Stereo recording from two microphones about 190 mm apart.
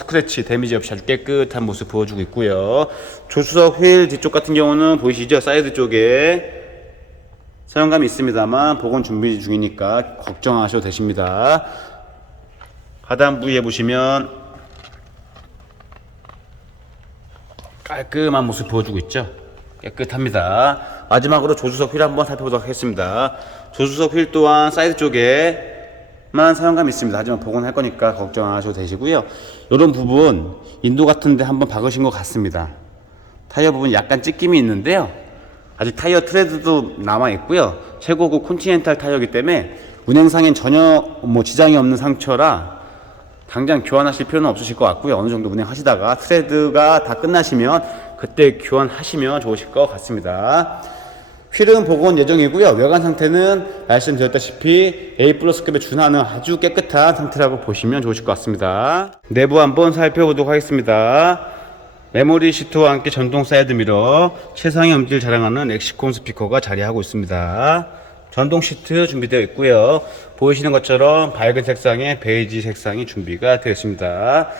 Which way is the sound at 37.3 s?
5° right (ahead or behind).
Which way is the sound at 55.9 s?
25° right (ahead or behind).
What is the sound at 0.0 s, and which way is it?
Speech, 5° left (ahead or behind).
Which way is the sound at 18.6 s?
10° right (ahead or behind).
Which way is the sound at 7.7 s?
10° right (ahead or behind).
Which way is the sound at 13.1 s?
5° right (ahead or behind).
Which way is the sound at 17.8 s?
5° right (ahead or behind).